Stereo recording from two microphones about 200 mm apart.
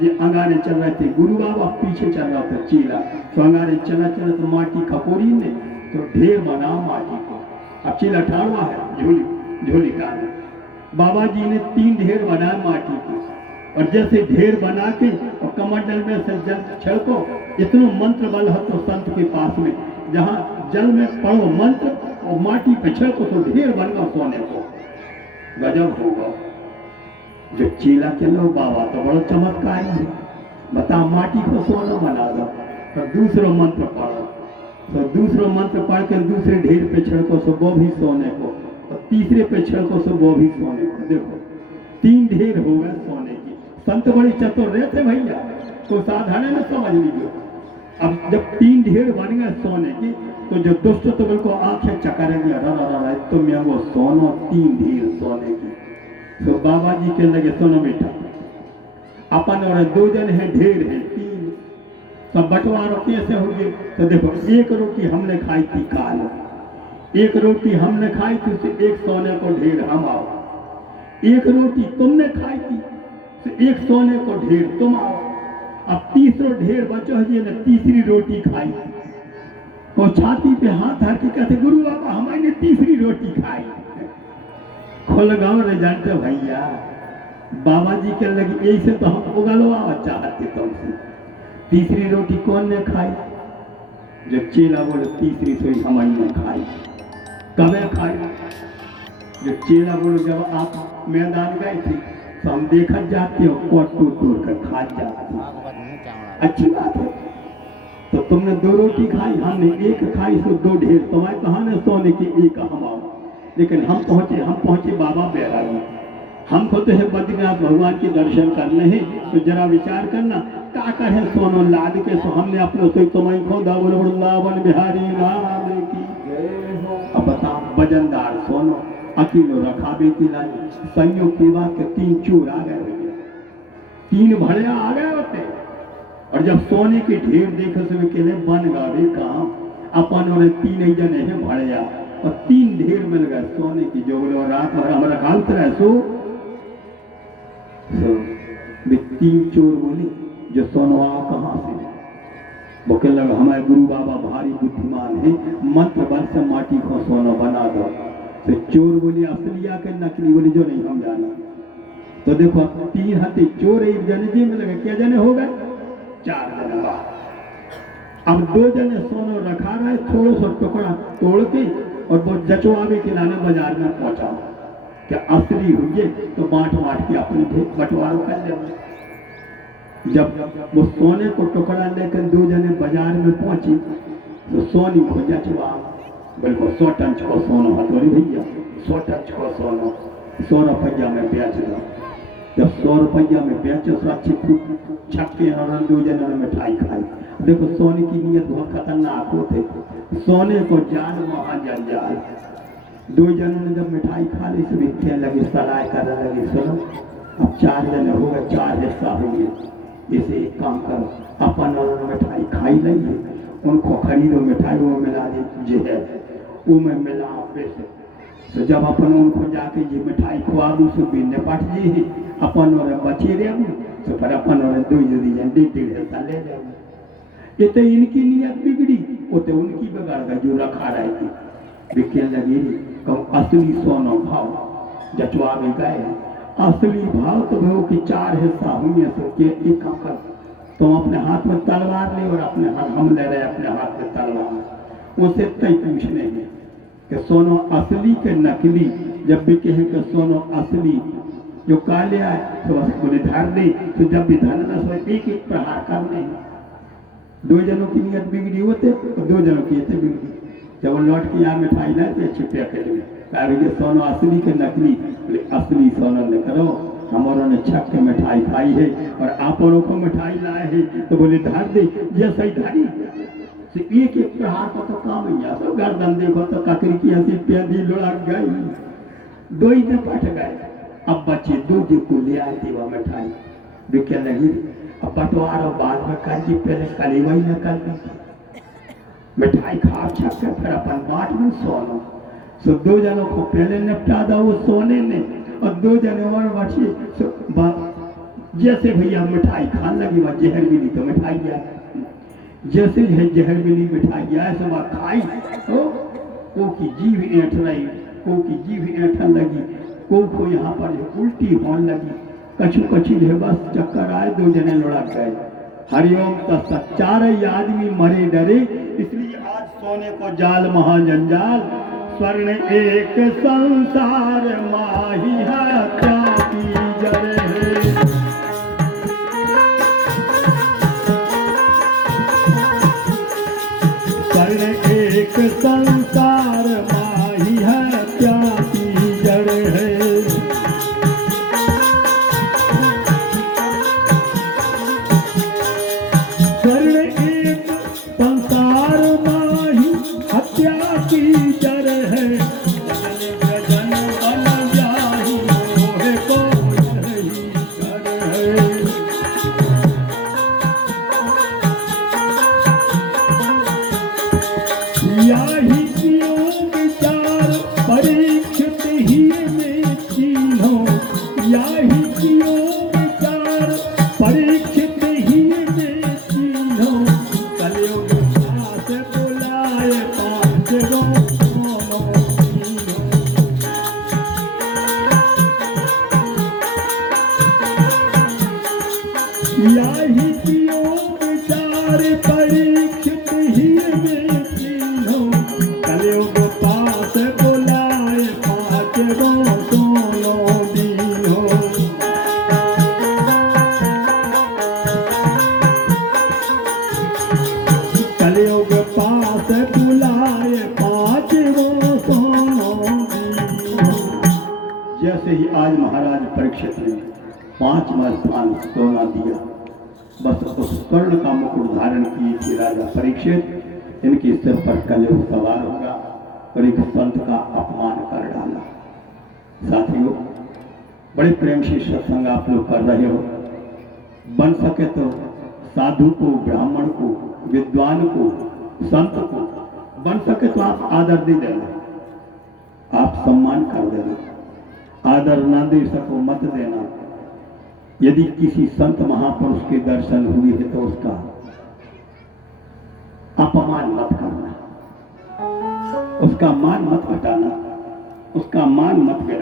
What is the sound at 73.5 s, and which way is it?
Speech, 60° right (ahead or behind).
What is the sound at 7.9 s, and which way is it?
A man's voice, 60° right (ahead or behind).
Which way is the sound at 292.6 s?
60° right (ahead or behind).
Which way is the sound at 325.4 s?
60° right (ahead or behind).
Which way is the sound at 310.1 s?
60° right (ahead or behind).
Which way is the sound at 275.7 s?
60° right (ahead or behind).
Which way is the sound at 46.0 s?
60° right (ahead or behind).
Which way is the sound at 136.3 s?
60° right (ahead or behind).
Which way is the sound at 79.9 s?
60° right (ahead or behind).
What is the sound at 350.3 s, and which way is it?
Music, 60° right (ahead or behind).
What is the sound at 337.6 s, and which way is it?
Music, 50° right (ahead or behind).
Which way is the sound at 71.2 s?
60° right (ahead or behind).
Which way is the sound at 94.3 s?
60° right (ahead or behind).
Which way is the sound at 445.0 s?
60° right (ahead or behind).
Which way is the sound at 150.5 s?
60° right (ahead or behind).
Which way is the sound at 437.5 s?
60° right (ahead or behind).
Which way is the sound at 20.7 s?
60° right (ahead or behind).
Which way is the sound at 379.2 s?
60° right (ahead or behind).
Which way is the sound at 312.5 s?
65° right (ahead or behind).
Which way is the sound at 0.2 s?
60° right (ahead or behind).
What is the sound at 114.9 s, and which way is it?
A man's voice, 60° right (ahead or behind).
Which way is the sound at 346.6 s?
65° right (ahead or behind).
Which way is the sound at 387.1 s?
55° right (ahead or behind).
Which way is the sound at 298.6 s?
60° right (ahead or behind).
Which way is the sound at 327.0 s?
60° right (ahead or behind).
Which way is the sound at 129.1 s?
60° right (ahead or behind).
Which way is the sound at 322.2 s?
60° right (ahead or behind).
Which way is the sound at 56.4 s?
60° right (ahead or behind).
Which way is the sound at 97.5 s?
60° right (ahead or behind).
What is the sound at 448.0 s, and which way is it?
A man's voice, 60° right (ahead or behind).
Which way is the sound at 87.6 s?
60° right (ahead or behind).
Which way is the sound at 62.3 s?
60° right (ahead or behind).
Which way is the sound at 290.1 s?
60° right (ahead or behind).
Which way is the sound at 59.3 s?
60° right (ahead or behind).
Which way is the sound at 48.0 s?
60° right (ahead or behind).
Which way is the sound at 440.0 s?
60° right (ahead or behind).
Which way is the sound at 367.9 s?
60° right (ahead or behind).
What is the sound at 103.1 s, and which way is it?
Speech, 60° right (ahead or behind).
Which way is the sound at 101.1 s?
60° right (ahead or behind).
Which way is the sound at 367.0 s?
60° right (ahead or behind).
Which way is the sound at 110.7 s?
60° right (ahead or behind).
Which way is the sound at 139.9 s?
60° right (ahead or behind).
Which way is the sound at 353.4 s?
60° right (ahead or behind).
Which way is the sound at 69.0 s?
60° right (ahead or behind).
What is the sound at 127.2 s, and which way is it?
Music, 55° right (ahead or behind).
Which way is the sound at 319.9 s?
65° right (ahead or behind).